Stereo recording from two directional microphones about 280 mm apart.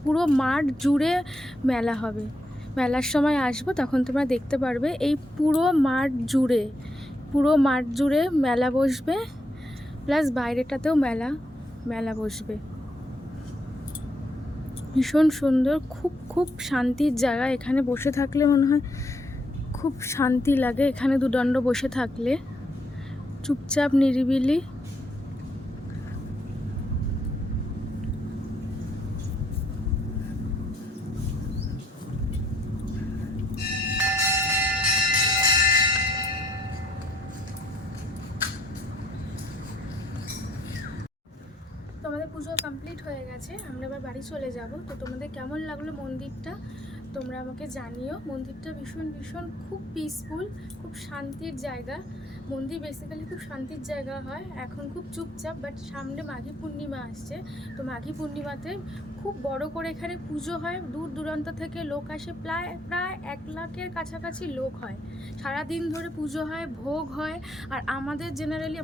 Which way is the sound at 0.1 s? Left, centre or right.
Centre.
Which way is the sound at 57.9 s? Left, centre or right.
Centre.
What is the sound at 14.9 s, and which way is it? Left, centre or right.
Speech, centre.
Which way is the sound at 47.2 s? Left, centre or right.
Centre.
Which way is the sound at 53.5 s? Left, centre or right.
Centre.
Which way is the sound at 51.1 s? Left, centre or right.
Centre.